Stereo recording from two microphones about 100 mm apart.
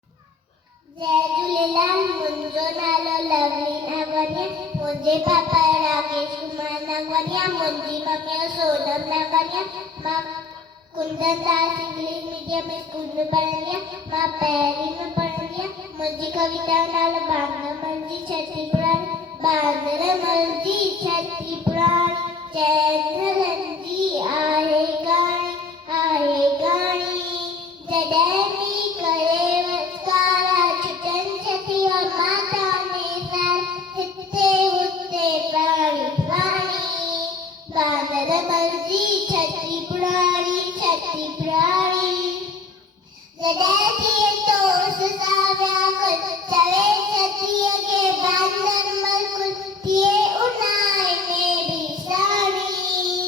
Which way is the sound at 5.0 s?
50° right (ahead or behind).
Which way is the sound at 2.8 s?
50° right (ahead or behind).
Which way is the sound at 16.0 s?
50° right (ahead or behind).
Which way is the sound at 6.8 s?
50° right (ahead or behind).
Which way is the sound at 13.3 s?
55° right (ahead or behind).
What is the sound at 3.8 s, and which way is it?
Music, 50° right (ahead or behind).